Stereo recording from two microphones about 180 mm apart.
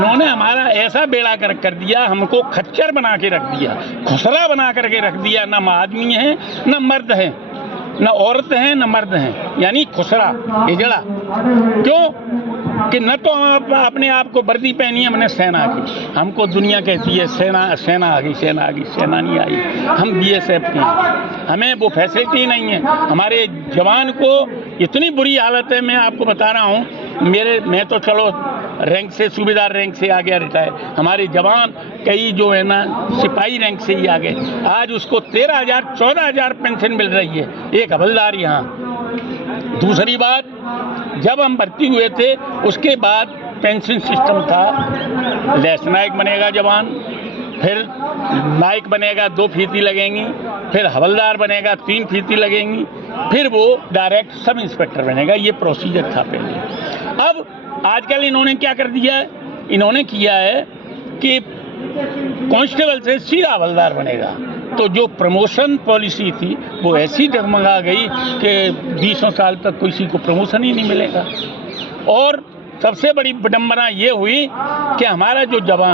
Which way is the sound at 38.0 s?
45° right (ahead or behind).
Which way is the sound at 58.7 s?
55° right (ahead or behind).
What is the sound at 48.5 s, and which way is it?
A man's voice, 45° right (ahead or behind).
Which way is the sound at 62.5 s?
45° right (ahead or behind).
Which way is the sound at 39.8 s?
45° right (ahead or behind).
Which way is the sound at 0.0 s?
40° right (ahead or behind).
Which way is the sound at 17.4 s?
50° right (ahead or behind).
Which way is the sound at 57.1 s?
45° right (ahead or behind).